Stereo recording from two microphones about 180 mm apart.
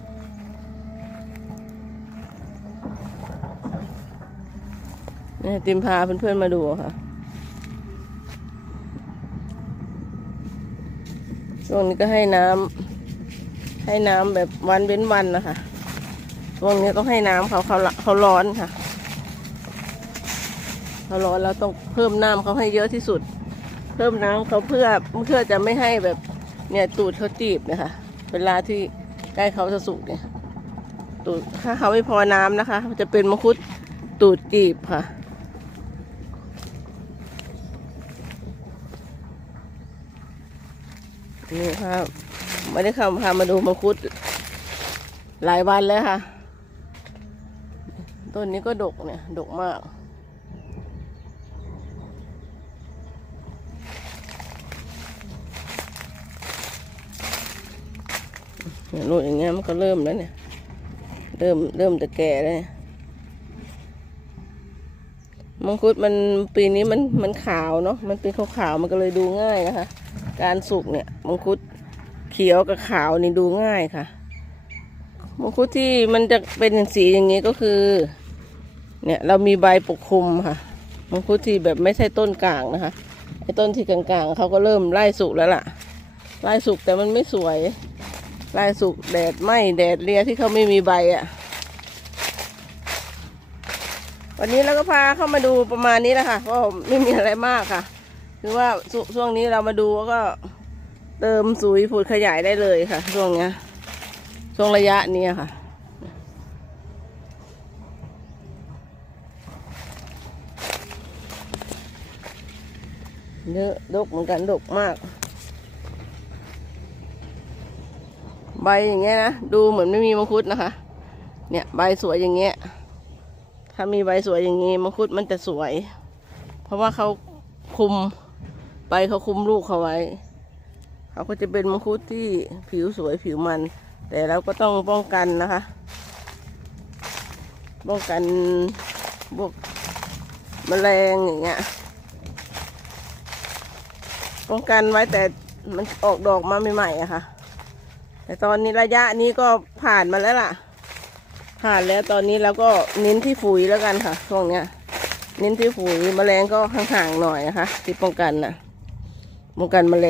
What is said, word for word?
เนี่ยติมพาเพื่อนๆมาดูค่ะช่วงนี้ก็ให้น้ำให้น้ำแบบวันเว้นวันนะคะช่วงนี้ต้องให้น้ำเขาเขาเขาร้อนค่ะเขาร้อนแล้วต้องเพิ่มน้ำเขาให้เยอะที่สุดเพิ่มน้ำเขาเพื่อเพื่อจะไม่ให้แบบเนี่ยตูดเขาจีบนะคะเวลาที่ใกล้เขาจะสุกเนี่ยตูดถ้าเขาไม่พอน้ำนะคะจะเป็นมังคุดตูดจีบค่ะนี่ค่ะไม่ได้เข้าพามาดูมังคุดหลายวันแล้วค่ะต้นนี้ก็ดกเนี่ยดกมากเนี่ยลูกอย่างเงี้ยมันก็เริ่มแล้วเนี่ยเริ่มเริ่มจะแก่แล้วเนี่ยมังคุดมันปีนี้มันมันขาวเนาะมันเป็นขาวๆมันก็เลยดูง่ายนะคะการสุกเนี่ยมังคุดเขียวกับขาวนี่ดูง่ายค่ะมังคุดที่มันจะเป็นสีอย่างนี้ก็คือเนี่ยเรามีใบปกคลุมค่ะมังคุดที่แบบไม่ใช่ต้นกลางนะคะไอ้ต้นที่กลางๆเขาก็เริ่มไล่สุกแล้วล่ะไล่สุกแต่มันไม่สวยไล่สุกแดดไหม้แดดเลียที่เขาไม่มีใบอ่ะวันนี้เราก็พาเข้ามาดูประมาณนี้นะคะก็ไม่มีอะไรมากค่ะคือว่าช่วงนี้เรามาดูแล้วก็เติมปุ๋ยผุดขยายได้เลยค่ะช่วงนี้ช่วงระยะนี้ค่ะเยอะดกเหมือนกันดกมากใบอย่างเงี้ยนะดูเหมือนไม่มีมังคุดนะคะเนี่ยใบสวยอย่างเงี้ยถ้ามีใบสวยอย่างงี้มังคุดมันจะสวยเพราะว่าเขาคุมใบเขาคุมลูกเขาไว้เขาก็จะเป็นมังคุดที่ผิวสวยผิวมันแต่เราก็ต้องป้องกันนะคะป้องกันพวกแมลงอย่างเงี้ยป้องกันไว้แต่มันออกดอกมาใหม่ๆอะค่ะแต่ตอนนี้ระยะนี้ก็ผ่านมาแล้วล่ะผ่านแล้วตอนนี้เราก็เน้นที่ปุ๋ยแล้วกันค่ะช่วงเนี้ยเน้นที่ปุ๋ยแมลงก็ห่างๆหน่อยนะคะที่ป้องกันนะป้องกันแมลง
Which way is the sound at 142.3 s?
10° right (ahead or behind).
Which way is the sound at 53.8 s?
Centre (ahead or behind).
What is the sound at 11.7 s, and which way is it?
Speech, 15° left (ahead or behind).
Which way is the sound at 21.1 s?
15° left (ahead or behind).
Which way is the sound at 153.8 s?
5° left (ahead or behind).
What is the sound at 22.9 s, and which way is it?
Speech, 5° left (ahead or behind).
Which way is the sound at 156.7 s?
5° left (ahead or behind).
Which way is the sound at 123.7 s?
5° left (ahead or behind).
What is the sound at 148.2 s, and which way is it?
Speech, 15° left (ahead or behind).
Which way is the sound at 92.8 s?
Centre (ahead or behind).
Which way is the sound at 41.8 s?
5° left (ahead or behind).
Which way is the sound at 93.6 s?
Centre (ahead or behind).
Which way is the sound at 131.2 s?
15° left (ahead or behind).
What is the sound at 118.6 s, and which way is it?
Speech, 15° left (ahead or behind).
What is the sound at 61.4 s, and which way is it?
Speech, centre (ahead or behind).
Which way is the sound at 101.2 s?
15° left (ahead or behind).